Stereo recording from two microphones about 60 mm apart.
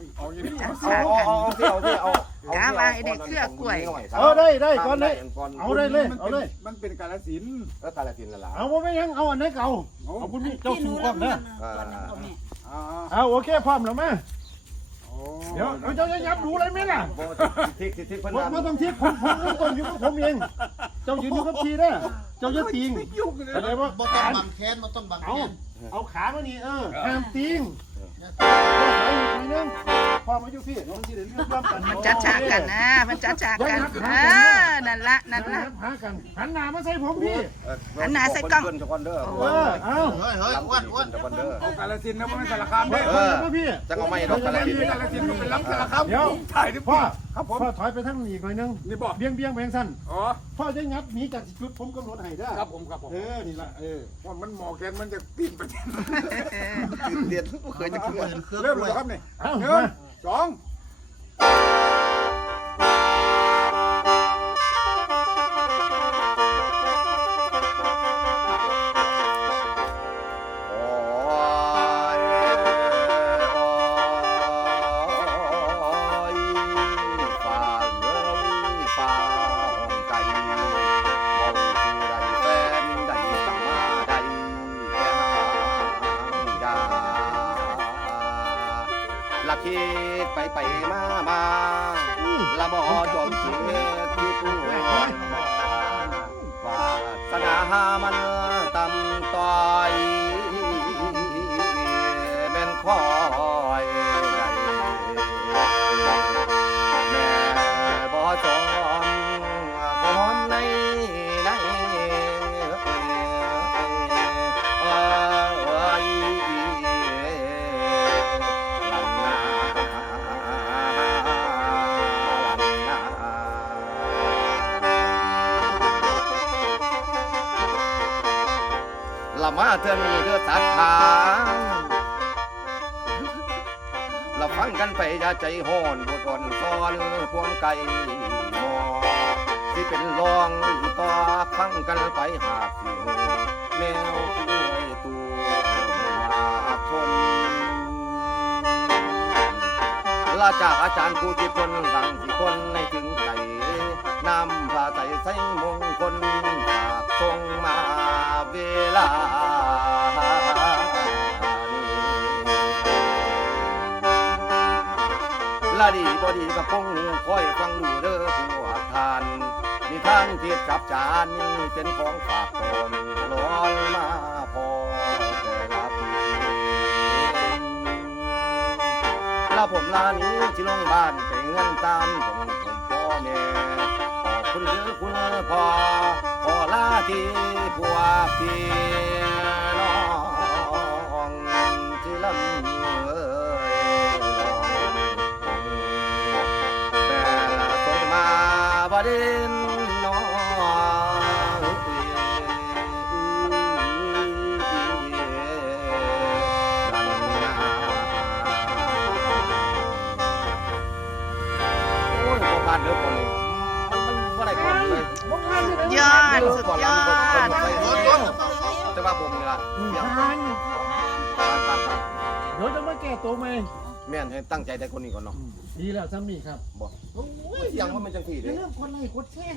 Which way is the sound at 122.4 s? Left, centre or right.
Left.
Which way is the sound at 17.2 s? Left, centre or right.
Centre.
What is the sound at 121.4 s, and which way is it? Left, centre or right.
Music, centre.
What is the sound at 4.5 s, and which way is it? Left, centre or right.
Speech, left.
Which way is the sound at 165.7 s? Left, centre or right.
Centre.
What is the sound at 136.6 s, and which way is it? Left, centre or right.
Music, centre.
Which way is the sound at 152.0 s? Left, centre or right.
Left.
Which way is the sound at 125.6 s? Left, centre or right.
Left.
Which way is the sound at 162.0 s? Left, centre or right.
Left.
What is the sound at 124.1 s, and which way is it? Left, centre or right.
Music, left.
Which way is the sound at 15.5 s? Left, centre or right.
Right.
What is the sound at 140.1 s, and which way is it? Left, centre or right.
Music, centre.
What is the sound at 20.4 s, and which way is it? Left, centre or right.
Speech, left.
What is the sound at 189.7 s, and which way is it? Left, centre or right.
Music, centre.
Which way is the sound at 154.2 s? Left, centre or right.
Centre.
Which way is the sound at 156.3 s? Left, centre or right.
Left.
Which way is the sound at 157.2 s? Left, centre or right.
Centre.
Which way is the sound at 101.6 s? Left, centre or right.
Centre.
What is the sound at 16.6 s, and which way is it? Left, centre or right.
Speech, centre.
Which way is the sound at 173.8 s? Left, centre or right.
Left.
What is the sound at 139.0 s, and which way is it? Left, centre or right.
Music, left.